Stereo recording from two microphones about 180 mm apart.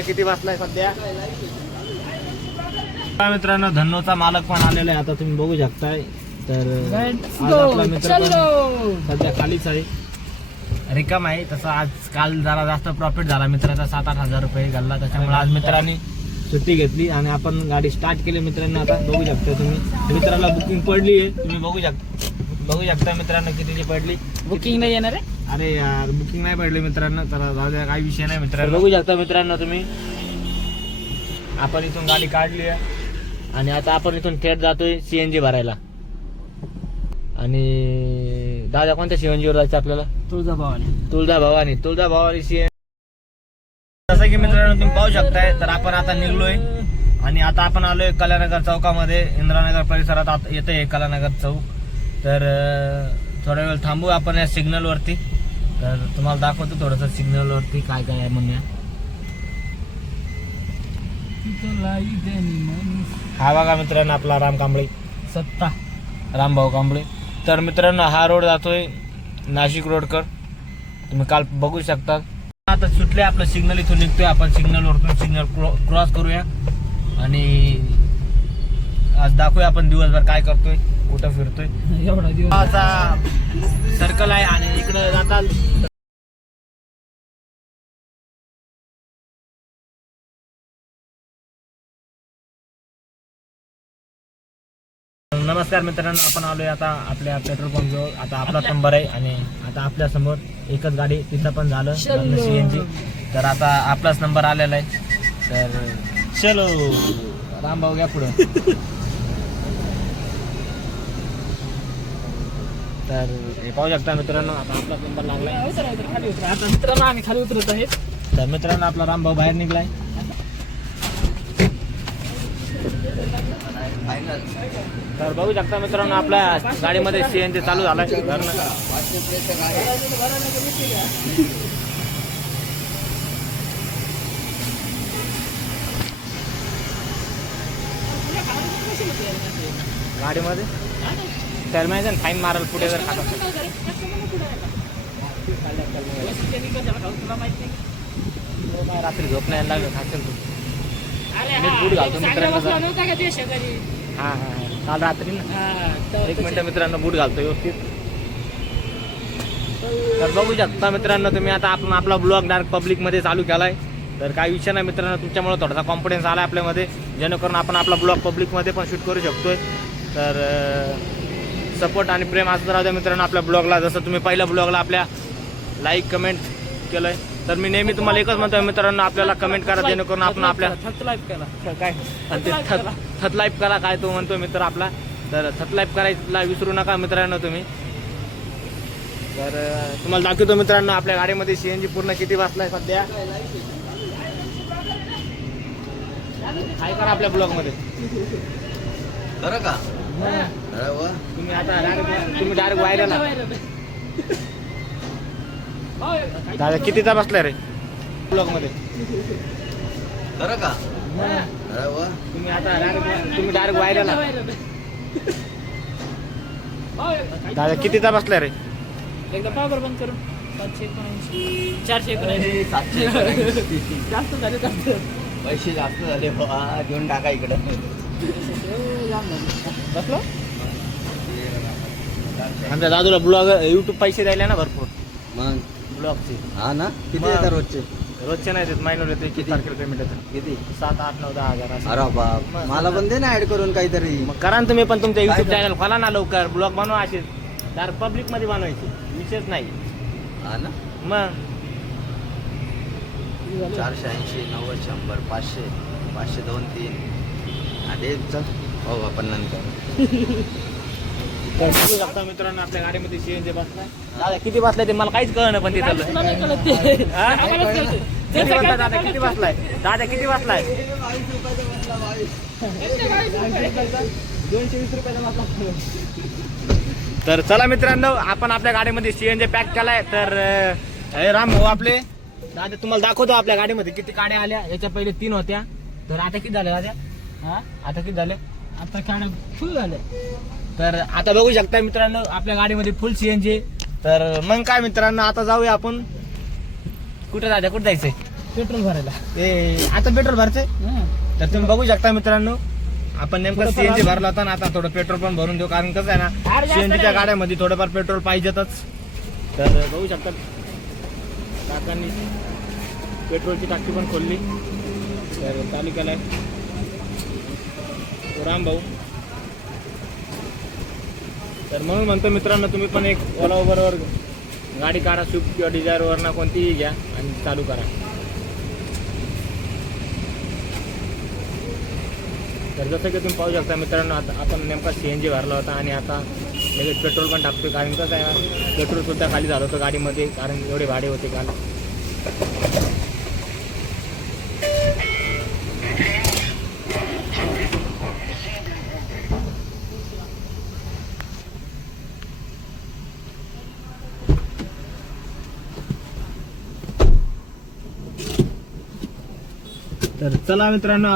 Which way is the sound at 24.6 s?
5° right (ahead or behind).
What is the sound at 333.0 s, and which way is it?
Speech, 25° right (ahead or behind).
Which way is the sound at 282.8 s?
45° right (ahead or behind).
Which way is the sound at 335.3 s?
25° right (ahead or behind).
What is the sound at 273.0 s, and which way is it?
Speech, 50° right (ahead or behind).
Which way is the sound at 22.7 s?
40° left (ahead or behind).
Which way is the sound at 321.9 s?
40° right (ahead or behind).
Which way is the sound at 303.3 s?
5° right (ahead or behind).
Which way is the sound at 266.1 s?
30° left (ahead or behind).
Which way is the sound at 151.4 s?
50° left (ahead or behind).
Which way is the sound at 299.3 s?
20° left (ahead or behind).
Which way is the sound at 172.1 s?
5° left (ahead or behind).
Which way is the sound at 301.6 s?
20° right (ahead or behind).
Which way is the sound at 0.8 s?
25° left (ahead or behind).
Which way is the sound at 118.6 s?
40° left (ahead or behind).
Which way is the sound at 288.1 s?
25° right (ahead or behind).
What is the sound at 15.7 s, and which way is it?
Speech, 25° left (ahead or behind).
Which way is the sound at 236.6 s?
20° right (ahead or behind).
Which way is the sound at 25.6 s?
30° left (ahead or behind).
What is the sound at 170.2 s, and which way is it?
Mantra, 5° left (ahead or behind).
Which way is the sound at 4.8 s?
30° left (ahead or behind).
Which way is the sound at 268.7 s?
15° left (ahead or behind).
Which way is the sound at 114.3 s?
25° right (ahead or behind).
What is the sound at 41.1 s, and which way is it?
Speech, 40° left (ahead or behind).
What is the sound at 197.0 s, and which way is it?
Speech, 30° left (ahead or behind).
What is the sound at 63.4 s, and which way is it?
A man's voice, 25° left (ahead or behind).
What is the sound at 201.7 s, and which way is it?
Speech, 60° left (ahead or behind).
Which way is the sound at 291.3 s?
55° right (ahead or behind).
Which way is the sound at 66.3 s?
30° left (ahead or behind).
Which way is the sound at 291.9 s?
35° right (ahead or behind).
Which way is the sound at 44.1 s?
Centre (ahead or behind).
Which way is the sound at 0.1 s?
15° left (ahead or behind).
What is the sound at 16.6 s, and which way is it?
Speech, 35° left (ahead or behind).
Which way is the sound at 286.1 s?
55° right (ahead or behind).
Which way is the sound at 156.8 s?
Centre (ahead or behind).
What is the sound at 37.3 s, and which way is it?
A man's voice, 45° left (ahead or behind).